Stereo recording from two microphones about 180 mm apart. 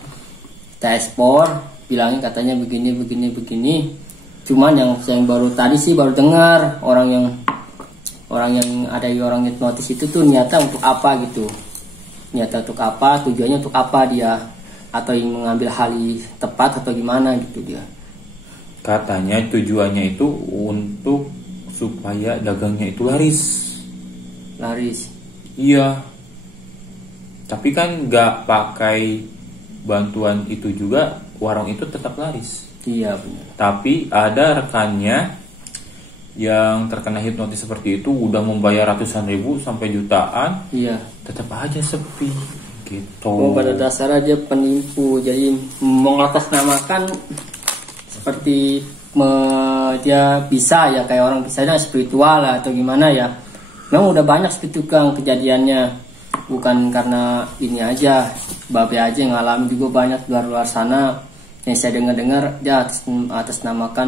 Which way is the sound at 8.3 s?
20° right (ahead or behind).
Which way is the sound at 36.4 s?
15° left (ahead or behind).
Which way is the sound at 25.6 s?
15° left (ahead or behind).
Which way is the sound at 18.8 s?
15° left (ahead or behind).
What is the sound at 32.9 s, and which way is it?
Speech, 10° right (ahead or behind).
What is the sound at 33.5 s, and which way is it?
Speech, 10° left (ahead or behind).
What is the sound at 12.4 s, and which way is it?
Speech, 15° right (ahead or behind).